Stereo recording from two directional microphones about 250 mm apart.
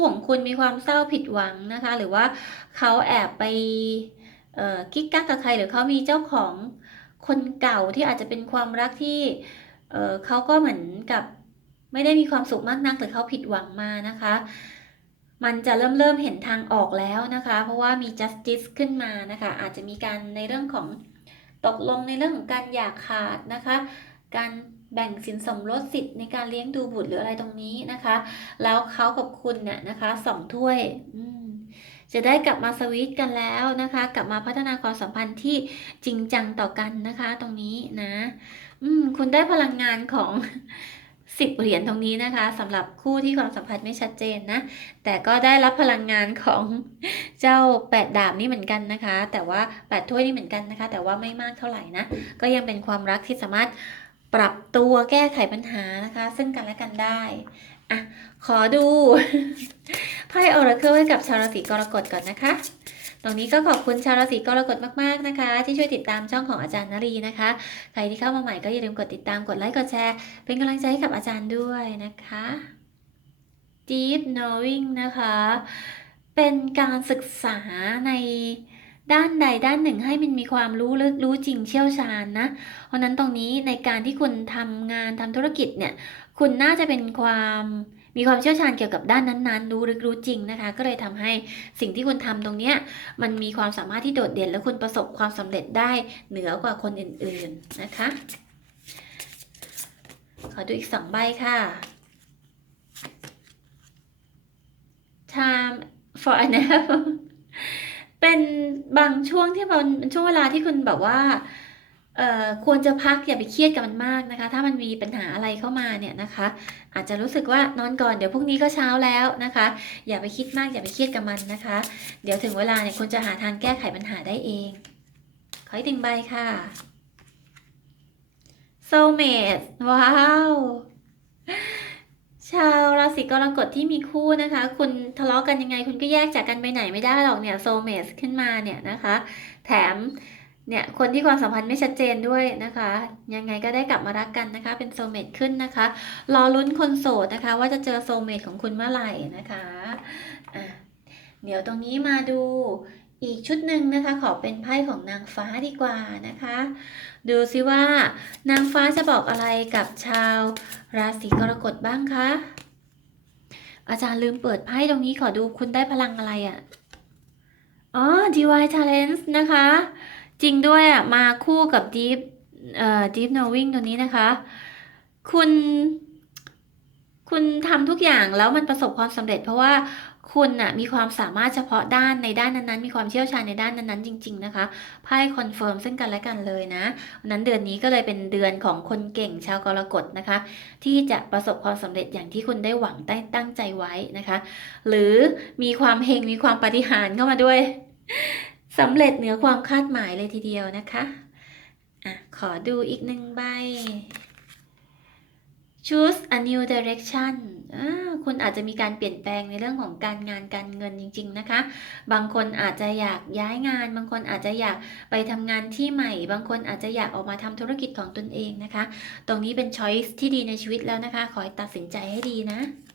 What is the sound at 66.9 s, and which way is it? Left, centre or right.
A woman's voice, right.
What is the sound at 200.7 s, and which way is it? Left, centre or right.
A woman's voice, right.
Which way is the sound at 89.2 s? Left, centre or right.
Right.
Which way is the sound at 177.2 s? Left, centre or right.
Right.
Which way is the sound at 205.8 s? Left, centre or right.
Right.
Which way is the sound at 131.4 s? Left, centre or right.
Right.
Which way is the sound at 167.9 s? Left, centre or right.
Right.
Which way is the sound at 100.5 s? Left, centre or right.
Right.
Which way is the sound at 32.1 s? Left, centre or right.
Right.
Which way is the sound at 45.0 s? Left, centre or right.
Right.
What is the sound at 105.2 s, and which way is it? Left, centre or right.
A woman's voice, right.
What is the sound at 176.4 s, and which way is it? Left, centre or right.
Clicking, right.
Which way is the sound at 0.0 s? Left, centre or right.
Right.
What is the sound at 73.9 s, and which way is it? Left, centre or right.
A woman's voice, right.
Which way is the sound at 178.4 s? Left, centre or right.
Right.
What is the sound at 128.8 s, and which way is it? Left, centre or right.
Speech, right.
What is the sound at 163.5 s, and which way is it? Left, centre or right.
Speech, right.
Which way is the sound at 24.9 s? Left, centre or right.
Right.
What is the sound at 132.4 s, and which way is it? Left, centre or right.
Speech, right.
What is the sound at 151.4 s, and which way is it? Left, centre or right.
A woman's voice, right.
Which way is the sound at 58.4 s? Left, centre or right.
Right.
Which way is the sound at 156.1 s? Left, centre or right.
Right.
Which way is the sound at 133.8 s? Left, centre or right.
Right.